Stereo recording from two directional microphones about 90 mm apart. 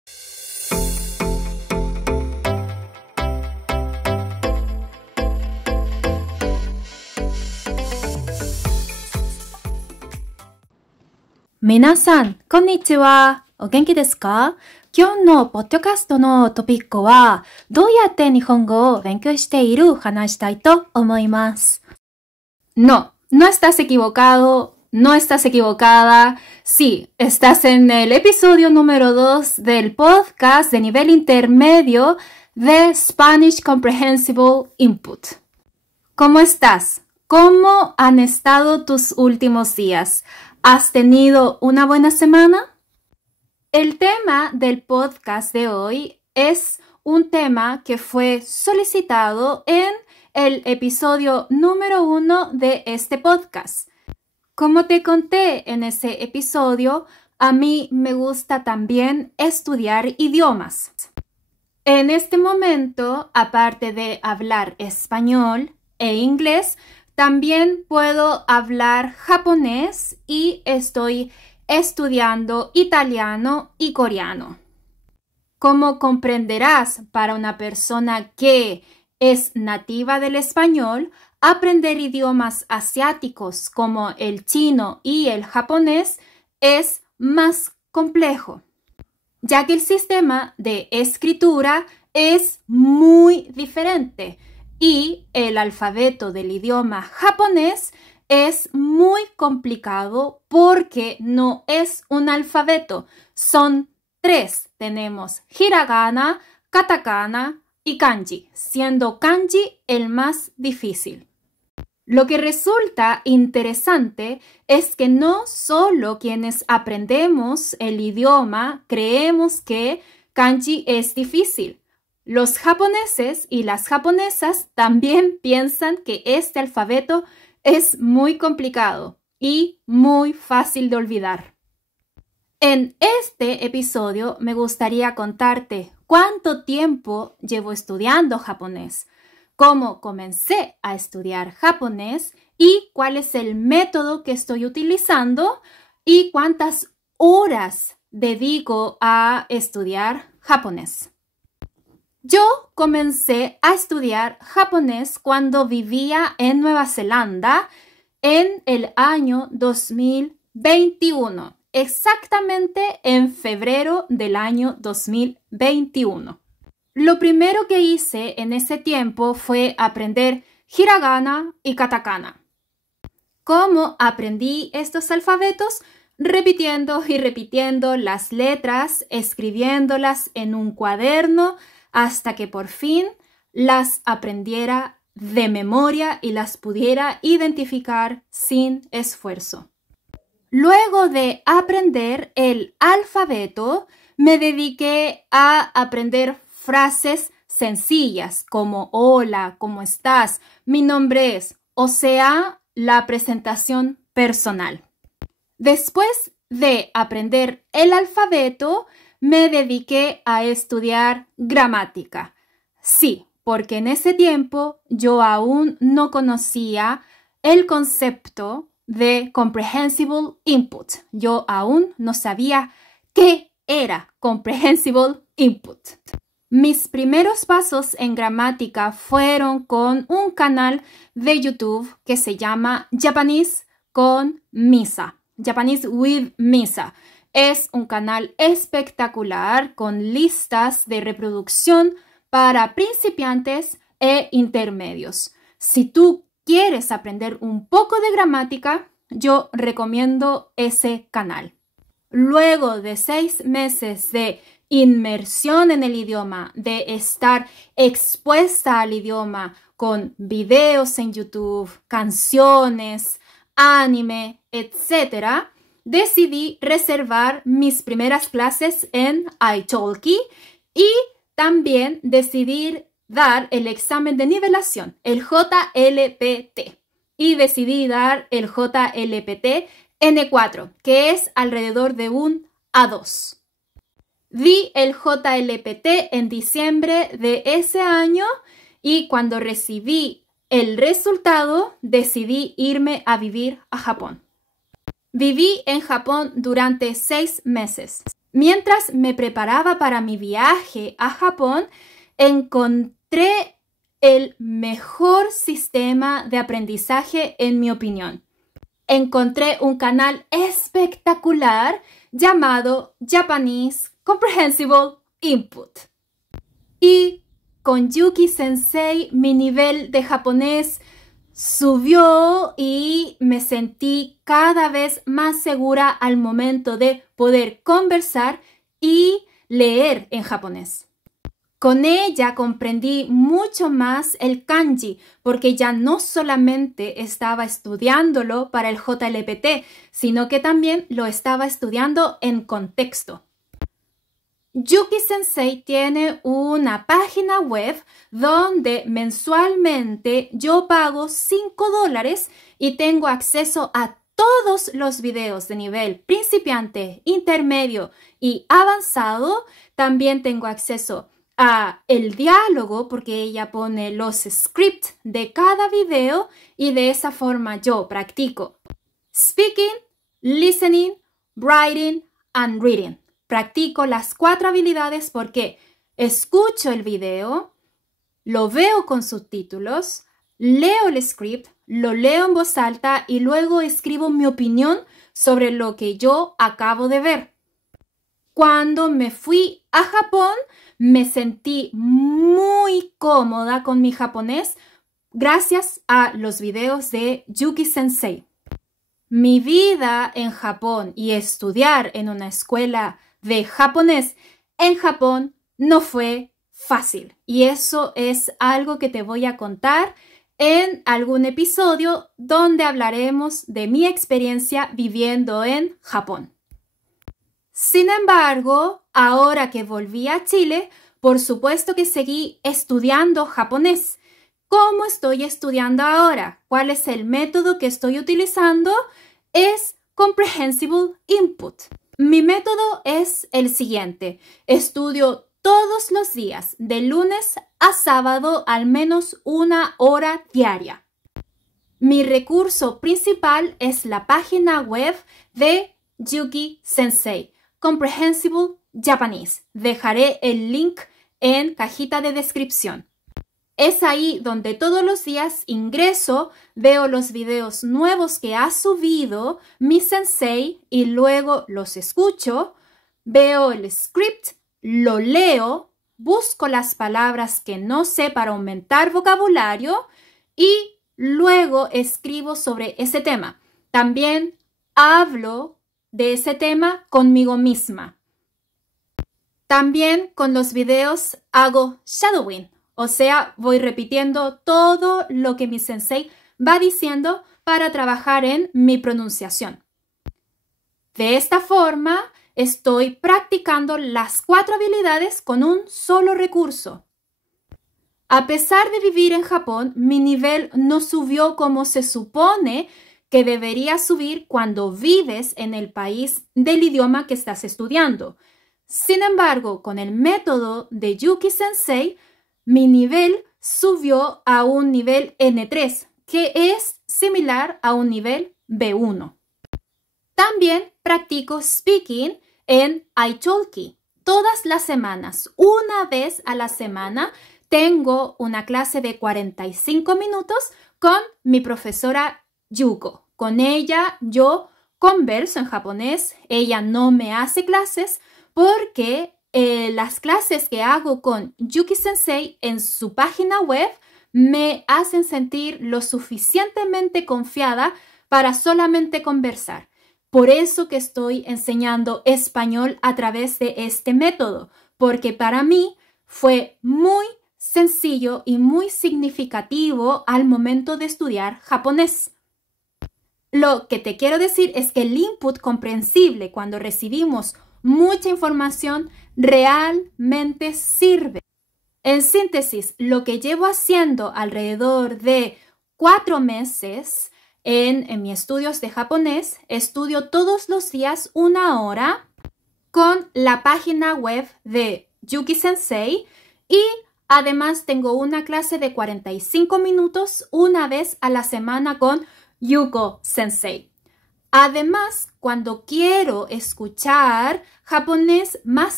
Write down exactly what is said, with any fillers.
皆さん、こんにちは。お元気ですか？今日のポッドキャストのトピックは、どうやって日本語を勉強している話したいと思います。No, no estás equivocado, no estás equivocada. Sí, estás en el episodio número dos del podcast de nivel intermedio de Spanish Comprehensible Input. ¿Cómo estás? ¿Cómo han estado tus últimos días? ¿Has tenido una buena semana? El tema del podcast de hoy es un tema que fue solicitado en el episodio número uno de este podcast. Como te conté en ese episodio, a mí me gusta también estudiar idiomas. En este momento, aparte de hablar español e inglés, también puedo hablar japonés y estoy estudiando italiano y coreano. Como comprenderás, para una persona que es nativa del español, aprender idiomas asiáticos como el chino y el japonés es más complejo, ya que el sistema de escritura es muy diferente. Y el alfabeto del idioma japonés es muy complicado porque no es un alfabeto. Son tres. Tenemos hiragana, katakana y kanji, siendo kanji el más difícil. Lo que resulta interesante es que no solo quienes aprendemos el idioma creemos que kanji es difícil. Los japoneses y las japonesas también piensan que este alfabeto es muy complicado y muy fácil de olvidar. En este episodio me gustaría contarte cuánto tiempo llevo estudiando japonés, cómo comencé a estudiar japonés y cuál es el método que estoy utilizando y cuántas horas dedico a estudiar japonés. Yo comencé a estudiar japonés cuando vivía en Nueva Zelanda en el año dos mil veintiuno, exactamente en febrero del año dos mil veintiuno. Lo primero que hice en ese tiempo fue aprender hiragana y katakana. ¿Cómo aprendí estos alfabetos? Repitiendo y repitiendo las letras, escribiéndolas en un cuaderno hasta que por fin las aprendiera de memoria y las pudiera identificar sin esfuerzo. Luego de aprender el alfabeto, me dediqué a aprender frases sencillas como hola, ¿cómo estás? Mi nombre es, o sea, la presentación personal. Después de aprender el alfabeto, me dediqué a estudiar gramática. Sí, porque en ese tiempo yo aún no conocía el concepto de Comprehensible Input. Yo aún no sabía qué era Comprehensible Input. Mis primeros pasos en gramática fueron con un canal de YouTube que se llama Japanese con Misa. Japanese with Misa. Es un canal espectacular con listas de reproducción para principiantes e intermedios. Si tú quieres aprender un poco de gramática, yo recomiendo ese canal. Luego de seis meses de inmersión en el idioma, de estar expuesta al idioma con videos en YouTube, canciones, anime, etcétera, decidí reservar mis primeras clases en italki y también decidí dar el examen de nivelación, el J L P T, y decidí dar el J L P T N cuatro, que es alrededor de un A dos. Di el J L P T en diciembre de ese año y cuando recibí el resultado decidí irme a vivir a Japón. Viví en Japón durante seis meses. Mientras me preparaba para mi viaje a Japón, encontré el mejor sistema de aprendizaje en mi opinión. encontré un canal espectacular llamado Japanese Comprehensible Input. Y con Yuki Sensei mi nivel de japonés subió y me sentí cada vez más segura al momento de poder conversar y leer en japonés. Con ella comprendí mucho más el kanji, porque ya no solamente estaba estudiándolo para el J L P T, sino que también lo estaba estudiando en contexto. Yuki Sensei tiene una página web donde mensualmente yo pago cinco dólares y tengo acceso a todos los videos de nivel principiante, intermedio y avanzado. También tengo acceso a el diálogo porque ella pone los scripts de cada video y de esa forma yo practico speaking, listening, writing and reading. Practico las cuatro habilidades porque escucho el video, lo veo con subtítulos, leo el script, lo leo en voz alta y luego escribo mi opinión sobre lo que yo acabo de ver. Cuando me fui a Japón, me sentí muy cómoda con mi japonés gracias a los videos de Yuki Sensei. Mi vida en Japón y estudiar en una escuela de japonés en Japón no fue fácil. Y eso es algo que te voy a contar en algún episodio donde hablaremos de mi experiencia viviendo en Japón. Sin embargo, ahora que volví a Chile, por supuesto que seguí estudiando japonés. ¿Cómo estoy estudiando ahora? ¿Cuál es el método que estoy utilizando? Es Comprehensible Input. Mi método es el siguiente. Estudio todos los días, de lunes a sábado, al menos una hora diaria. Mi recurso principal es la página web de Yuki Sensei, Comprehensible Japanese. Dejaré el link en cajita de descripción. Es ahí donde todos los días ingreso, veo los videos nuevos que ha subido mi sensei y luego los escucho, veo el script, lo leo, busco las palabras que no sé para aumentar vocabulario y luego escribo sobre ese tema. También hablo de ese tema conmigo misma. También con los videos hago shadowing. O sea, voy repitiendo todo lo que mi sensei va diciendo para trabajar en mi pronunciación. De esta forma, estoy practicando las cuatro habilidades con un solo recurso. A pesar de vivir en Japón, mi nivel no subió como se supone que debería subir cuando vives en el país del idioma que estás estudiando. Sin embargo, con el método de Yuki Sensei, mi nivel subió a un nivel N tres, que es similar a un nivel B uno. También practico speaking en iTalki. Todas las semanas, una vez a la semana, tengo una clase de cuarenta y cinco minutos con mi profesora Yuko. Con ella yo converso en japonés. Ella no me hace clases porque Eh, las clases que hago con Yuki Sensei en su página web me hacen sentir lo suficientemente confiada para solamente conversar. Por eso que estoy enseñando español a través de este método, porque para mí fue muy sencillo y muy significativo al momento de estudiar japonés. Lo que te quiero decir es que el input comprensible, cuando recibimos mucha información, realmente sirve. En síntesis, lo que llevo haciendo alrededor de cuatro meses en, en mis estudios de japonés, estudio todos los días una hora con la página web de Yuki Sensei y además tengo una clase de cuarenta y cinco minutos una vez a la semana con Yuko Sensei. Además, cuando quiero escuchar japonés más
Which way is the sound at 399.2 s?
Centre (ahead or behind).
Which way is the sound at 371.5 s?
Centre (ahead or behind).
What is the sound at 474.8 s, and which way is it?
A woman's voice, 15° right (ahead or behind).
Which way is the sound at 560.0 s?
Centre (ahead or behind).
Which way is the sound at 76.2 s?
5° left (ahead or behind).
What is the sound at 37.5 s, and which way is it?
A woman's voice, 15° left (ahead or behind).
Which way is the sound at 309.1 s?
10° left (ahead or behind).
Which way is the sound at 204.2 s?
5° right (ahead or behind).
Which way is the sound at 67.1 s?
15° left (ahead or behind).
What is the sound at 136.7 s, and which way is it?
A woman's voice, 5° left (ahead or behind).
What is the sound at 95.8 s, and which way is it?
A woman's voice, 5° left (ahead or behind).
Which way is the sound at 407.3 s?
Centre (ahead or behind).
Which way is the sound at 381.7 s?
15° left (ahead or behind).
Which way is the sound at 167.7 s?
5° left (ahead or behind).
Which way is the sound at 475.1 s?
Centre (ahead or behind).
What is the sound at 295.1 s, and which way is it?
Speech, centre (ahead or behind).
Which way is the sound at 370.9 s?
15° left (ahead or behind).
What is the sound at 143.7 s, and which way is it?
A woman's voice, 5° left (ahead or behind).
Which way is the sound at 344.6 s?
5° left (ahead or behind).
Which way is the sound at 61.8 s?
15° left (ahead or behind).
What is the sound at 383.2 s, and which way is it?
A woman's voice, 10° left (ahead or behind).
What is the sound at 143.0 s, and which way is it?
A woman's voice, 15° left (ahead or behind).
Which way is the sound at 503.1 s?
Centre (ahead or behind).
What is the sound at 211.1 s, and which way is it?
Speech, 15° left (ahead or behind).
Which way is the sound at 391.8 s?
20° left (ahead or behind).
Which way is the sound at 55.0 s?
10° left (ahead or behind).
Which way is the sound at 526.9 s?
Centre (ahead or behind).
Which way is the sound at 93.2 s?
5° left (ahead or behind).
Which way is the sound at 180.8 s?
10° right (ahead or behind).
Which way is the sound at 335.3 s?
5° left (ahead or behind).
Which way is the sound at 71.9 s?
5° left (ahead or behind).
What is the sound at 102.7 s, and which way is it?
A woman's voice, 5° left (ahead or behind).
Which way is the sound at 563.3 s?
Centre (ahead or behind).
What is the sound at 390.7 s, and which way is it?
Speech, 20° left (ahead or behind).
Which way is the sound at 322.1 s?
10° right (ahead or behind).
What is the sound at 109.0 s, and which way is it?
A woman's voice, 5° left (ahead or behind).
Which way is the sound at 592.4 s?
10° right (ahead or behind).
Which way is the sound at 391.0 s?
Centre (ahead or behind).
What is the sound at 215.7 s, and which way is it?
Speech, 25° left (ahead or behind).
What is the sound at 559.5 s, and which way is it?
Speech, 15° right (ahead or behind).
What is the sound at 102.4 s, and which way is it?
Speech, 15° left (ahead or behind).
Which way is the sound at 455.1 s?
Centre (ahead or behind).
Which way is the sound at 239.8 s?
10° left (ahead or behind).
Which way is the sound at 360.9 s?
5° left (ahead or behind).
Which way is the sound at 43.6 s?
15° left (ahead or behind).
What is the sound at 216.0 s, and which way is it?
A child's voice, 10° left (ahead or behind).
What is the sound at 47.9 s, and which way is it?
A woman's voice, centre (ahead or behind).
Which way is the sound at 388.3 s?
Centre (ahead or behind).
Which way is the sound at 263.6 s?
Centre (ahead or behind).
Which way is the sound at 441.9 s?
Centre (ahead or behind).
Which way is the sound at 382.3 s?
Centre (ahead or behind).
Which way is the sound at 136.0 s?
15° left (ahead or behind).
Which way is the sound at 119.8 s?
Centre (ahead or behind).